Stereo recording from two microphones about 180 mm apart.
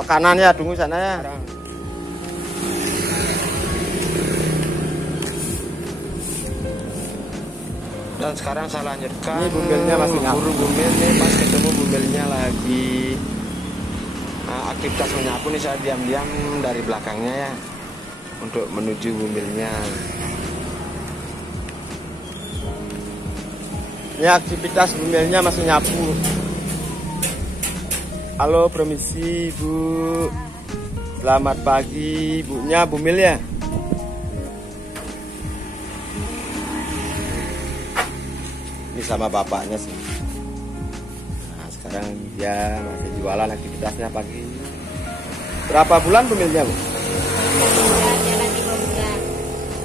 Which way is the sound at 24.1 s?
5° right (ahead or behind).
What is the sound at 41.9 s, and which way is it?
Speech, centre (ahead or behind).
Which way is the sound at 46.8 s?
60° left (ahead or behind).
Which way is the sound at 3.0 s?
65° right (ahead or behind).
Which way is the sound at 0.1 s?
Centre (ahead or behind).